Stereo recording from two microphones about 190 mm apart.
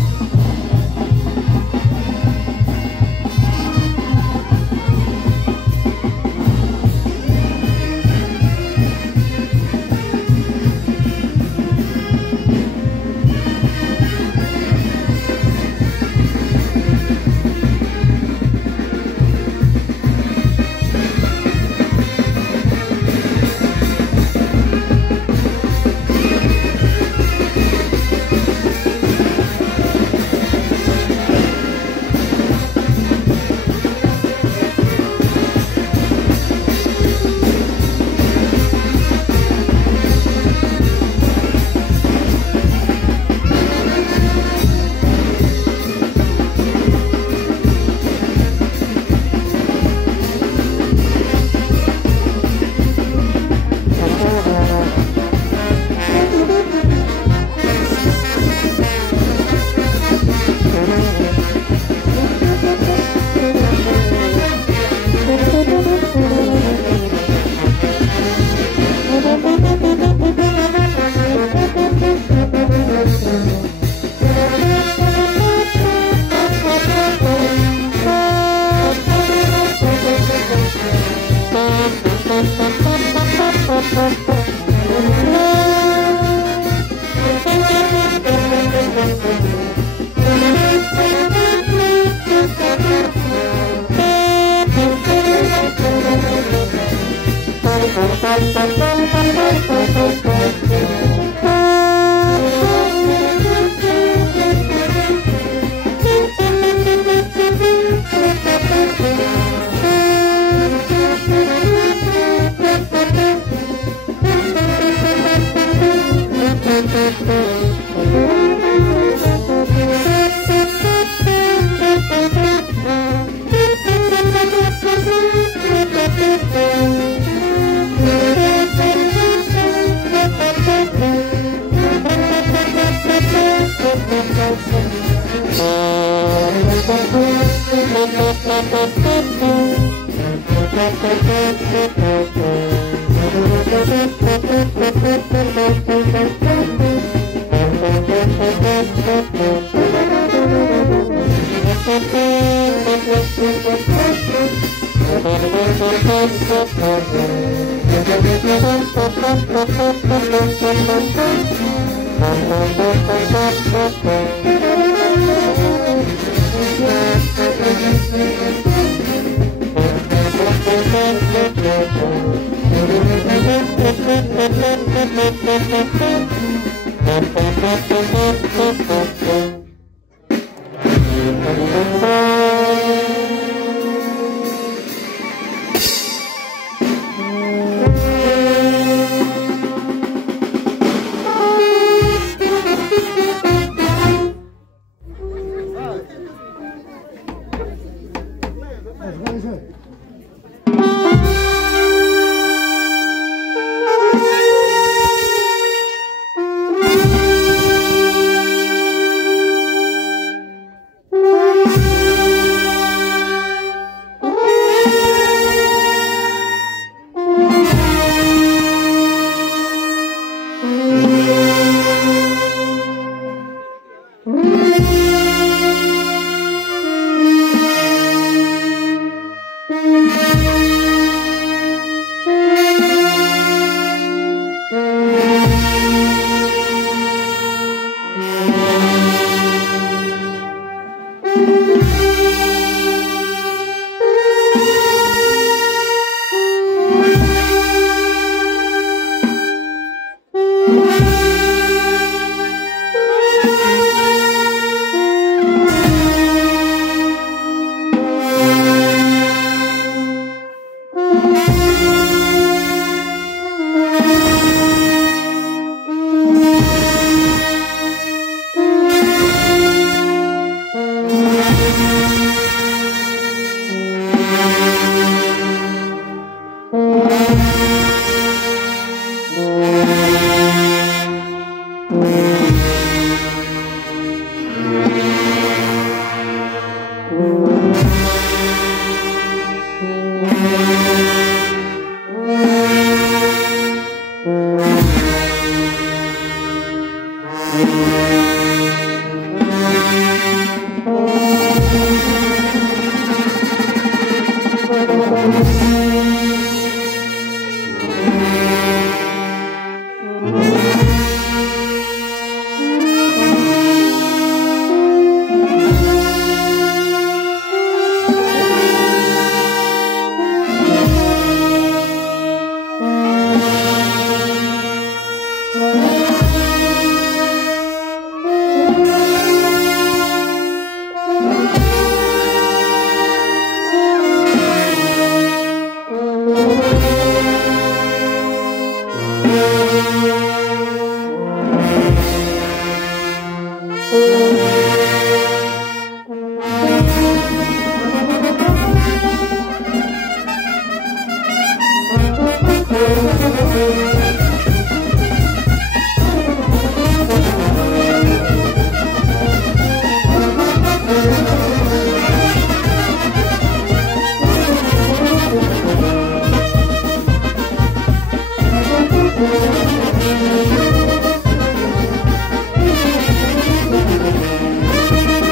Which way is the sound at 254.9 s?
25° left (ahead or behind).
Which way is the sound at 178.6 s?
30° left (ahead or behind).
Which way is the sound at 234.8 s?
60° left (ahead or behind).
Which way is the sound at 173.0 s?
60° left (ahead or behind).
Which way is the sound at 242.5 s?
30° left (ahead or behind).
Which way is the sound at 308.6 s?
5° left (ahead or behind).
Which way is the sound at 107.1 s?
45° left (ahead or behind).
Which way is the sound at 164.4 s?
60° left (ahead or behind).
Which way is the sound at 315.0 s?
40° left (ahead or behind).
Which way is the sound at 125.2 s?
65° left (ahead or behind).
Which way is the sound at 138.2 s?
25° left (ahead or behind).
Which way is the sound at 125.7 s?
45° left (ahead or behind).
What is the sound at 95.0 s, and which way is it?
Music, 60° left (ahead or behind).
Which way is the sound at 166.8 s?
60° left (ahead or behind).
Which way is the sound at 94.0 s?
35° left (ahead or behind).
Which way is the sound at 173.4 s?
40° left (ahead or behind).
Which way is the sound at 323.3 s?
25° left (ahead or behind).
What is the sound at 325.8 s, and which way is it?
Music, 25° left (ahead or behind).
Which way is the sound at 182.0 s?
10° left (ahead or behind).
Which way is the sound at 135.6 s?
25° left (ahead or behind).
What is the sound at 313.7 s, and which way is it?
Music, 30° left (ahead or behind).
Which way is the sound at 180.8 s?
65° left (ahead or behind).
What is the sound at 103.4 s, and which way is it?
Music, 65° left (ahead or behind).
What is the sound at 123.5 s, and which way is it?
Music, 45° left (ahead or behind).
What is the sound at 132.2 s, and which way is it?
Music, 40° left (ahead or behind).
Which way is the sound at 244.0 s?
55° left (ahead or behind).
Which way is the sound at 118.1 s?
65° left (ahead or behind).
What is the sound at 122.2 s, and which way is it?
Music, 65° left (ahead or behind).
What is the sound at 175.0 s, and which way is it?
Music, 40° left (ahead or behind).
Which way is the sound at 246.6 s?
40° left (ahead or behind).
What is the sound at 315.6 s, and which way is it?
Music, 20° left (ahead or behind).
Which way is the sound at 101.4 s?
10° left (ahead or behind).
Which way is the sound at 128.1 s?
55° left (ahead or behind).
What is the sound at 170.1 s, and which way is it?
Music, 55° left (ahead or behind).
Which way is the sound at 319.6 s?
25° left (ahead or behind).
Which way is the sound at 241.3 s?
55° left (ahead or behind).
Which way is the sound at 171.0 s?
40° left (ahead or behind).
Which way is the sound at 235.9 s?
45° left (ahead or behind).